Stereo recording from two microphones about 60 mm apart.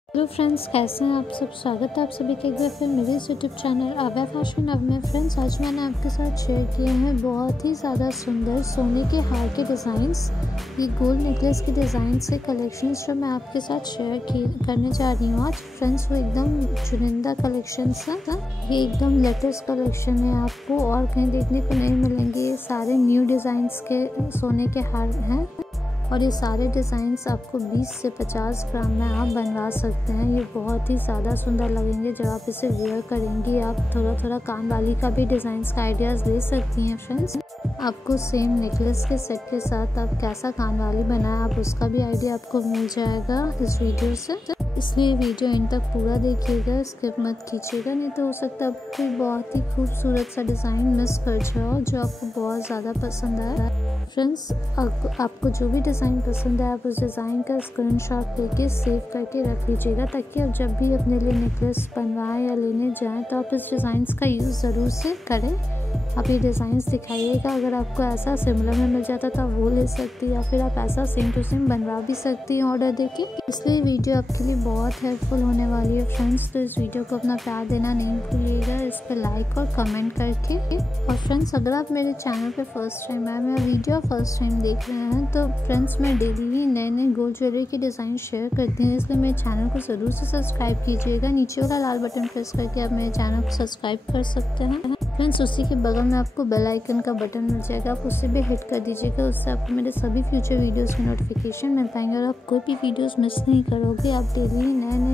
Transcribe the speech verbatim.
Hello friends, कैसे हैं आप सब। स्वागत है आप सभी का एक बार फिर मेरे इस यूट्यूब चैनल अवय फैशन अब में। फ्रेंड्स, आज मैंने आपके साथ शेयर किए हैं बहुत ही ज़्यादा सुंदर सोने के हार के डिज़ाइंस, ये गोल्ड नेकलेस के डिज़ाइंस के कलेक्शंस जो मैं आपके साथ शेयर करने जा रही हूँ आज। फ्रेंड्स, वो एकदम चुनिंदा कलेक्शंस है, ये एकदम लेटेस्ट कलेक्शन है, आपको और कहीं देखने को नहीं मिलेंगे। ये सारे न्यू डिज़ाइंस के सोने के हार हैं और ये सारे डिज़ाइंस आपको बीस से पचास ग्राम में आप बनवा सकते हैं। ये बहुत ही ज़्यादा सुंदर लगेंगे जब आप इसे वेयर करेंगी। आप थोड़ा थोड़ा कान वाली का भी डिज़ाइंस का आइडियाज़ ले सकती हैं। फ्रेंड्स, आपको सेम नेकलेस के सेट के साथ आप कैसा कान वाली बनाए आप उसका भी आइडिया आपको मिल जाएगा इस वीडियो से, इसलिए वीडियो इन तक पूरा देखिएगा, स्किप मत कीजिएगा, नहीं तो हो सकता है आपको बहुत ही खूबसूरत सा डिज़ाइन मिस कर जाओ जो आपको बहुत ज़्यादा पसंद आया। फ्रेंड्स, आपको जो भी डिज़ाइन पसंद है आप उस डिज़ाइन का स्क्रीनशॉट लेके सेव करके रख लीजिएगा, ताकि आप जब भी अपने लिए नेकलेस बनवाएं या लेने जाएं तो आप इस डिज़ाइंस का यूज़ ज़रूर से करें। आप ये डिज़ाइंस दिखाइएगा, अगर आपको ऐसा सिमिलर में मिल जाता तो आप वो ले सकती है, या फिर आप ऐसा सेम टू सेम बनवा भी सकती हैं ऑर्डर देके। इसलिए वीडियो आपके लिए बहुत हेल्पफुल होने वाली है। फ्रेंड्स, तो इस वीडियो को अपना प्यार देना नहीं भूलिएगा, इस पर लाइक और कमेंट करके। और फ्रेंड्स, अगर आप मेरे चैनल पे फर्स्ट टाइम आए, मेरा वीडियो फर्स्ट टाइम देख रहे हैं, तो फ्रेंड्स मैं डेली ही नए नए गोल्ड ज्वेलरी के डिज़ाइन शेयर करती हूँ, इसलिए मेरे चैनल को ज़रूर से सब्सक्राइब कीजिएगा। नीचे वाला लाल बटन प्रेस करके आप मेरे चैनल को सब्सक्राइब कर सकते हैं। फ्रेंड्स, उसी के बगल में आपको बेल आइकन का बटन मिल जाएगा, आप उससे भी हिट कर दीजिएगा, उससे आपको मेरे सभी फ्यूचर वीडियोस की नोटिफिकेशन मिल पाएंगे और आप कोई भी वीडियोस मिस नहीं करोगे। आप डेली नए नए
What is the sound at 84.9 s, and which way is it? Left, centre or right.
A woman's voice, left.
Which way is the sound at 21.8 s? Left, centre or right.
Left.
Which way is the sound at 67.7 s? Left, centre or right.
Left.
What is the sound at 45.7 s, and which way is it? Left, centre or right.
Speech, left.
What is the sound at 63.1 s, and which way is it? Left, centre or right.
A woman's voice, left.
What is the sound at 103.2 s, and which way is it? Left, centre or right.
Speech, left.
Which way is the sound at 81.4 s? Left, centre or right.
Left.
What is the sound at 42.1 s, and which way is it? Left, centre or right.
A woman's voice, left.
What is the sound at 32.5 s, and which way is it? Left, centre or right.
A woman's voice, left.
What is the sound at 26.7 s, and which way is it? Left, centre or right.
A woman's voice, left.